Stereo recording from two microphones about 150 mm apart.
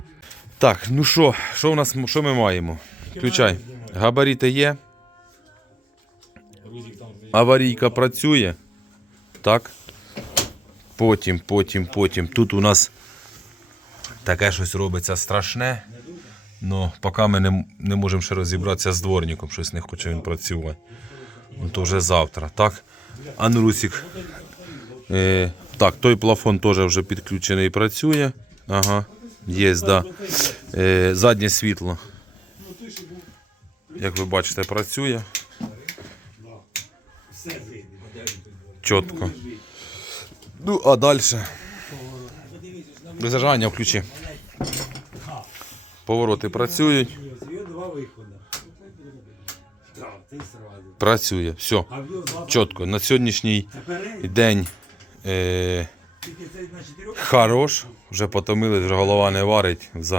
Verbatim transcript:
Так, ну що, що у нас, що ми маємо? Включай. Габарити є. Аварійка працює. Так. Потім, потім, потім. Тут у нас таке щось робиться страшне. Ну, поки ми не, не можемо ще розібратися з дворником. Щось не хоче він працювати. Ну, то вже завтра, так? А ну, Русик. Е, так, той плафон теж вже підключений і працює. Ага, є, да. Е, заднє світло. Як ви бачите, працює. Чітко. Ну, а далі. Зажигання включи. Повороти працюють. Працює. Все. Чітко. На сьогоднішній день е, хорош. Вже потомили, вже голова не варить.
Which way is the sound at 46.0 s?
10° left (ahead or behind).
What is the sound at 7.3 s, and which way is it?
Speech, 15° left (ahead or behind).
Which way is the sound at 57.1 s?
10° left (ahead or behind).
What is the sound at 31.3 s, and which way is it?
Speech, 10° left (ahead or behind).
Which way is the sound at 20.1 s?
5° right (ahead or behind).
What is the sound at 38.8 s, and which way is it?
Speech, 15° left (ahead or behind).